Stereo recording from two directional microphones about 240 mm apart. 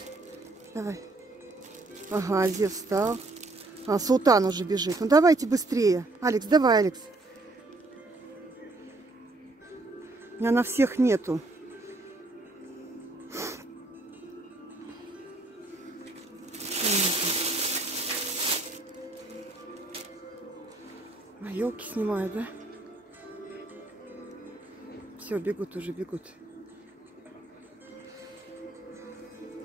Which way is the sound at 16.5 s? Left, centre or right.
Right.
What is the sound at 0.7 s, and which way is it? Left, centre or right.
Speech, centre.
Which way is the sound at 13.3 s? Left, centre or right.
Centre.